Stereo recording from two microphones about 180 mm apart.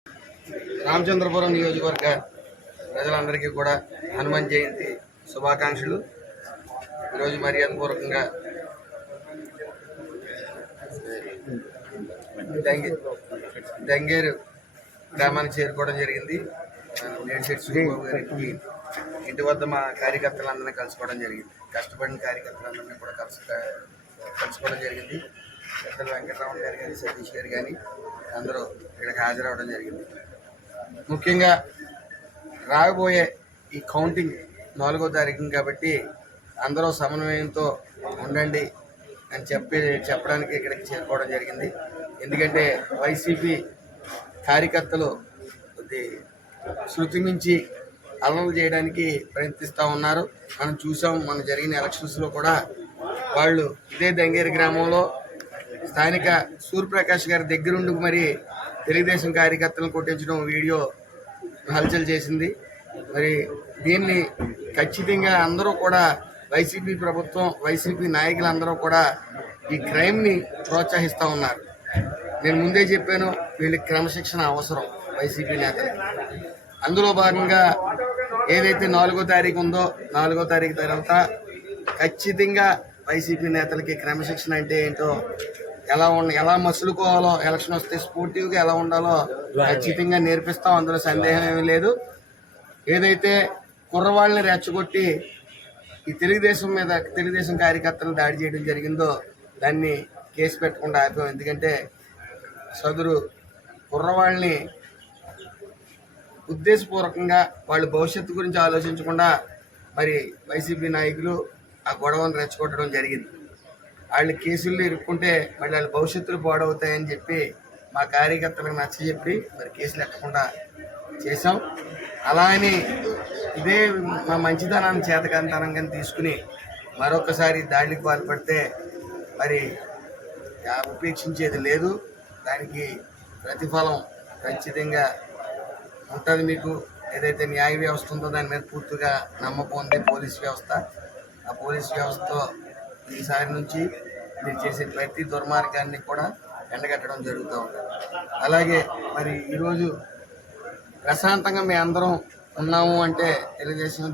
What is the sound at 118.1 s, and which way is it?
A man's voice, centre (ahead or behind).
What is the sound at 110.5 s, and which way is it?
A man's voice, 5° right (ahead or behind).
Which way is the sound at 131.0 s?
Centre (ahead or behind).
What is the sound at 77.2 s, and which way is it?
A man's voice, centre (ahead or behind).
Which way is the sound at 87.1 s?
25° right (ahead or behind).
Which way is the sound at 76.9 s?
25° right (ahead or behind).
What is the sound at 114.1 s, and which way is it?
A man's voice, centre (ahead or behind).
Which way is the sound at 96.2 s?
5° right (ahead or behind).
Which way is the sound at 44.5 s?
5° right (ahead or behind).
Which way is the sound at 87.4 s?
5° right (ahead or behind).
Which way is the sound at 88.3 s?
5° right (ahead or behind).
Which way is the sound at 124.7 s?
5° right (ahead or behind).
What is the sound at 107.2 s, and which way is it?
A man's voice, 5° right (ahead or behind).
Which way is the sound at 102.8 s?
5° right (ahead or behind).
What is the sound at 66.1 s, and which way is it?
A man's voice, 5° right (ahead or behind).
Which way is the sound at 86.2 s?
Centre (ahead or behind).